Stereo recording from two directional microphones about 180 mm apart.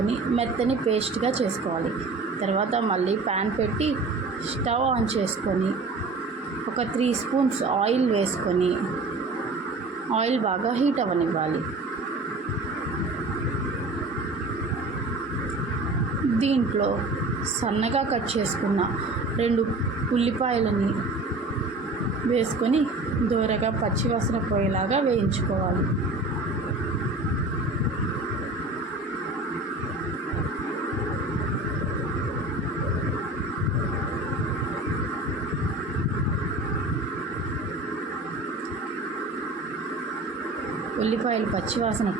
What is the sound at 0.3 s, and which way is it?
Speech, 35° right (ahead or behind).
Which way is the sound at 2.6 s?
35° right (ahead or behind).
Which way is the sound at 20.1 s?
35° right (ahead or behind).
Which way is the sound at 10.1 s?
35° right (ahead or behind).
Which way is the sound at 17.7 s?
35° right (ahead or behind).